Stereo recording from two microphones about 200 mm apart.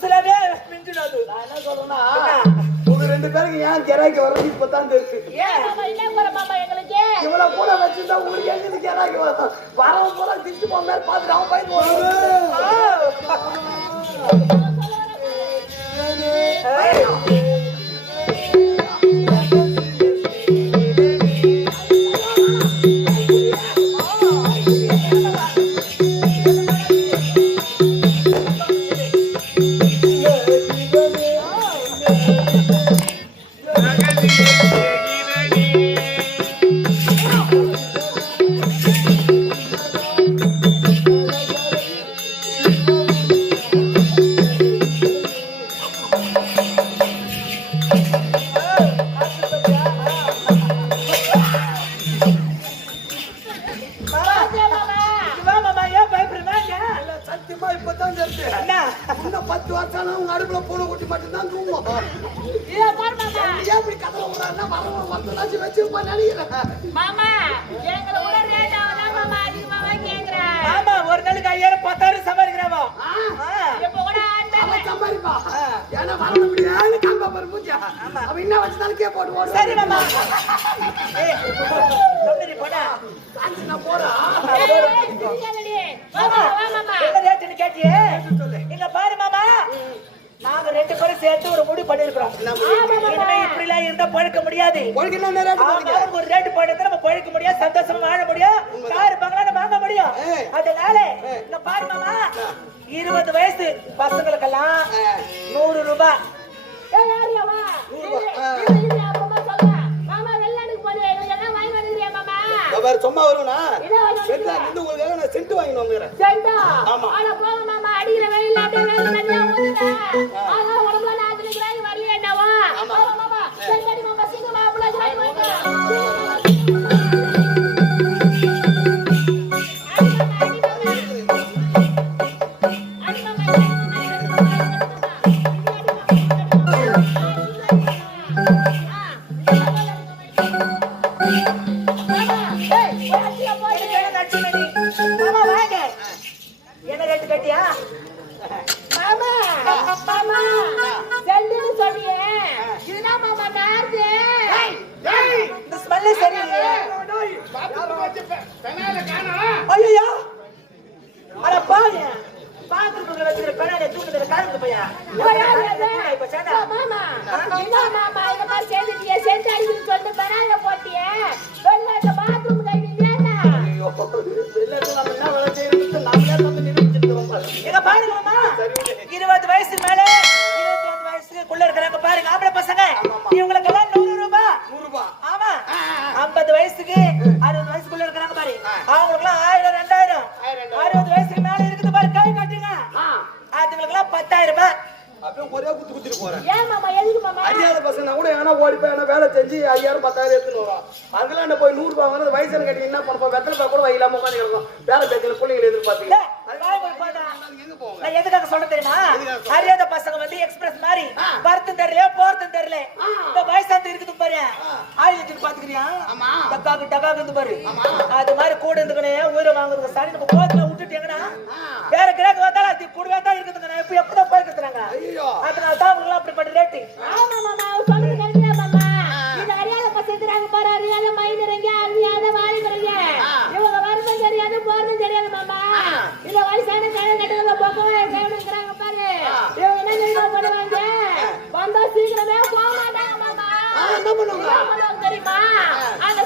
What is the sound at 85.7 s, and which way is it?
Chatter, centre (ahead or behind).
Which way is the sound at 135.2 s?
Centre (ahead or behind).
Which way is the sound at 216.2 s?
5° right (ahead or behind).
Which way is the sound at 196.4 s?
15° left (ahead or behind).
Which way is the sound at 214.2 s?
Centre (ahead or behind).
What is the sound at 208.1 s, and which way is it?
Speech, centre (ahead or behind).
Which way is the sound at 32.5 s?
5° right (ahead or behind).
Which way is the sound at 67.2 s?
5° right (ahead or behind).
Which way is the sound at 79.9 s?
20° left (ahead or behind).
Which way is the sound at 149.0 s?
15° left (ahead or behind).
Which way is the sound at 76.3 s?
Centre (ahead or behind).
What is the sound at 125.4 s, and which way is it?
Music, 5° right (ahead or behind).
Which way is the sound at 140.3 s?
Centre (ahead or behind).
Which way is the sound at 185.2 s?
Centre (ahead or behind).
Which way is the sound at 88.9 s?
5° left (ahead or behind).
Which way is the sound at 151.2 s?
10° left (ahead or behind).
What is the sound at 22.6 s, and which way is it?
Music, 5° right (ahead or behind).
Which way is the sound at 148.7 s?
5° right (ahead or behind).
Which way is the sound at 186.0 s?
Centre (ahead or behind).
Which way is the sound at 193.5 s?
Centre (ahead or behind).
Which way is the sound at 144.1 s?
10° left (ahead or behind).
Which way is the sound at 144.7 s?
10° right (ahead or behind).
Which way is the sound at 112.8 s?
Centre (ahead or behind).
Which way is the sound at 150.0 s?
5° right (ahead or behind).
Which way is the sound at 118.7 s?
5° right (ahead or behind).